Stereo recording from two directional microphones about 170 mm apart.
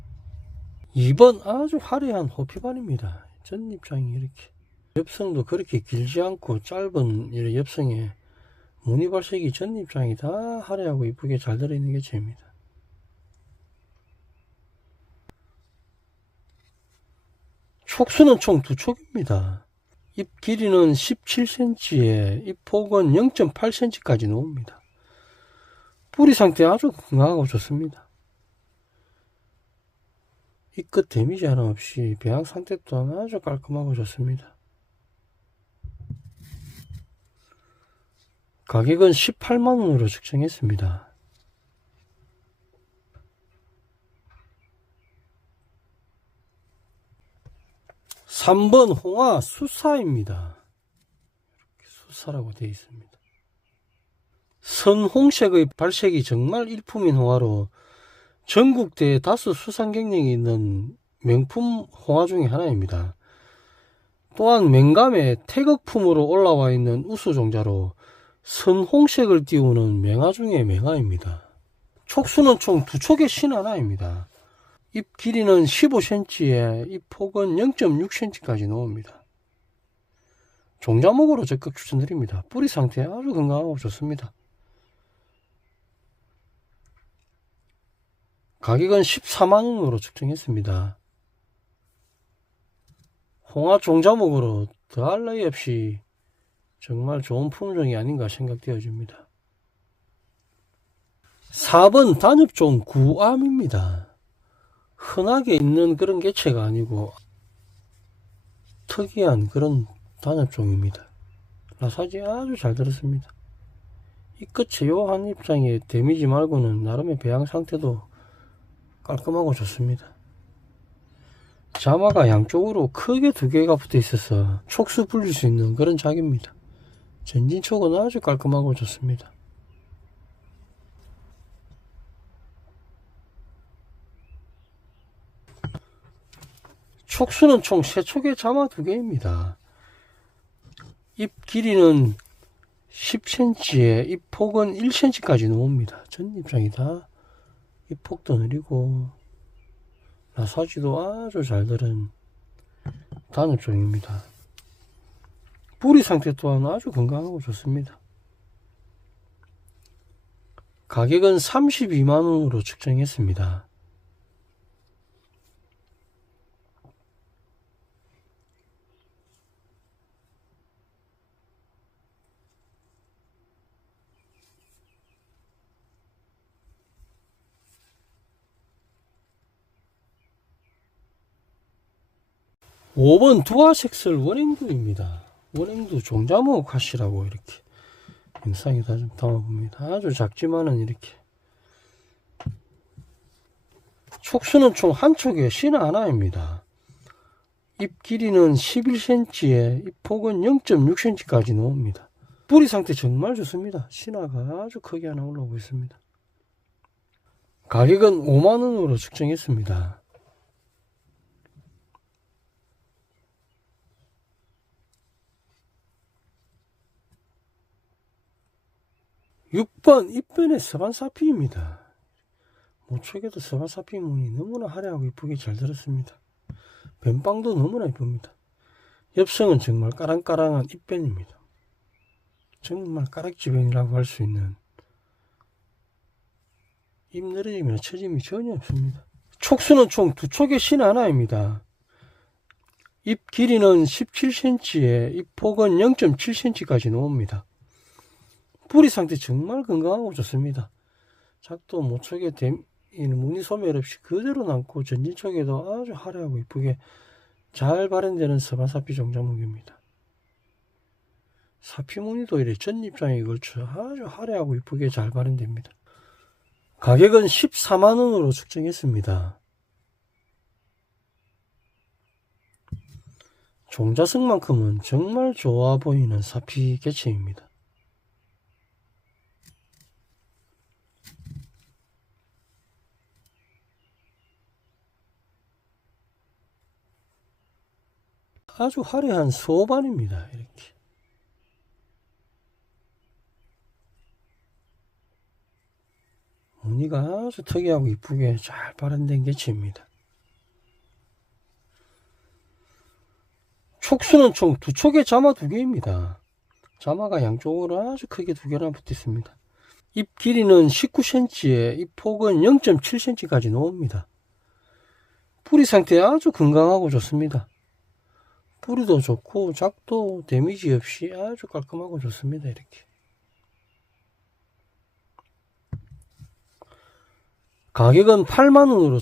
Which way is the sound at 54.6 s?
5° left (ahead or behind).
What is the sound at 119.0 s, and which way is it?
Speech, 20° left (ahead or behind).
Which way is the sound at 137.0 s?
Centre (ahead or behind).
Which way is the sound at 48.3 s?
30° left (ahead or behind).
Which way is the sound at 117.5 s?
10° left (ahead or behind).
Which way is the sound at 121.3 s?
Centre (ahead or behind).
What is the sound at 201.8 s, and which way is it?
Speech, 20° left (ahead or behind).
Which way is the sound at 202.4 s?
5° left (ahead or behind).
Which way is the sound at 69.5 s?
30° left (ahead or behind).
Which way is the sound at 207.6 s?
5° right (ahead or behind).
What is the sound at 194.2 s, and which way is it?
Speech, centre (ahead or behind).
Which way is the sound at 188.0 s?
30° left (ahead or behind).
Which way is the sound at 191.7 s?
Centre (ahead or behind).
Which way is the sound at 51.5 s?
10° left (ahead or behind).